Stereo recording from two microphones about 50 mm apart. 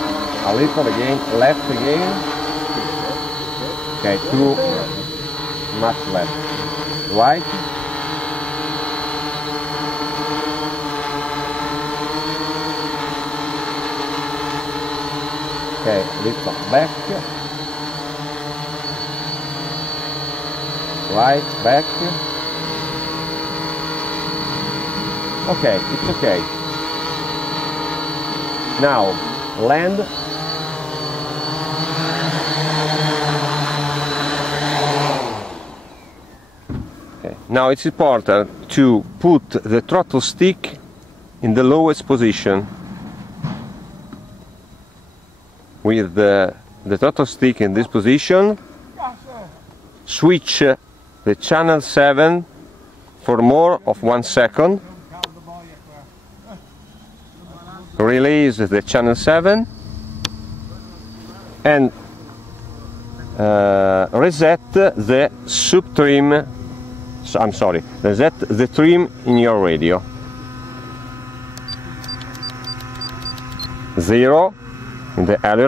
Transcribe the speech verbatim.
A little again, left again. Okay, too much left. Right. Okay, little back. Right, back. Okay, it's okay. Now, land. Okay. Now it's important to put the throttle stick in the lowest position. With the, the throttle stick in this position, switch the channel seven for more of one second. Release the channel seven and uh, reset the sub trim. I'm sorry, reset the trim in your radio. Zero in the aileron.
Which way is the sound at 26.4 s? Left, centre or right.
Left.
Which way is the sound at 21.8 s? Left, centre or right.
Left.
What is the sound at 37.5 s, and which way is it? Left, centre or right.
Speech, right.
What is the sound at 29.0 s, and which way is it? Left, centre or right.
Mechanisms, centre.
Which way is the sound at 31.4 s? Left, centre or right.
Centre.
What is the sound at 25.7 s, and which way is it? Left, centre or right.
Speech, left.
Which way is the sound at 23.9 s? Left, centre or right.
Left.